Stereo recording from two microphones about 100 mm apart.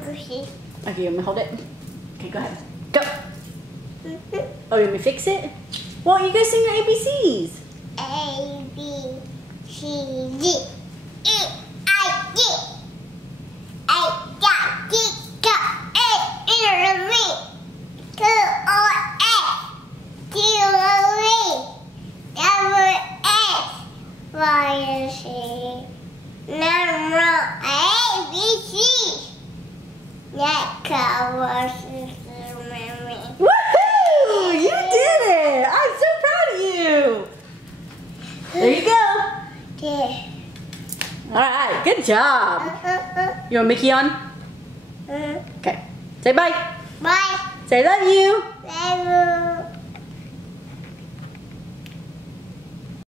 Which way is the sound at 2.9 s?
40° right (ahead or behind).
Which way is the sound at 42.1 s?
Centre (ahead or behind).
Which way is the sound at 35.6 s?
35° right (ahead or behind).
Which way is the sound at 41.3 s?
40° right (ahead or behind).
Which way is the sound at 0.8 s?
40° right (ahead or behind).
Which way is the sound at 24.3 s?
5° left (ahead or behind).